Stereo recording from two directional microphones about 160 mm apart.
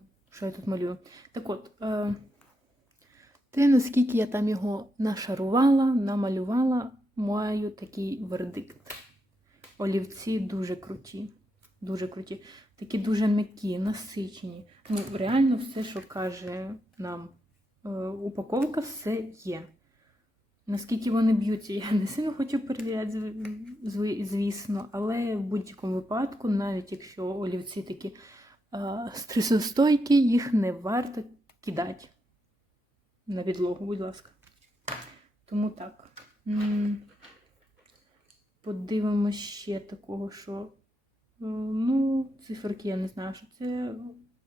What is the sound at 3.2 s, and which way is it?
A woman's voice, 20° right (ahead or behind).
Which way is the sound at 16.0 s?
20° right (ahead or behind).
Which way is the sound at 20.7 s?
20° right (ahead or behind).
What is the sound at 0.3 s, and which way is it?
A woman's voice, 20° right (ahead or behind).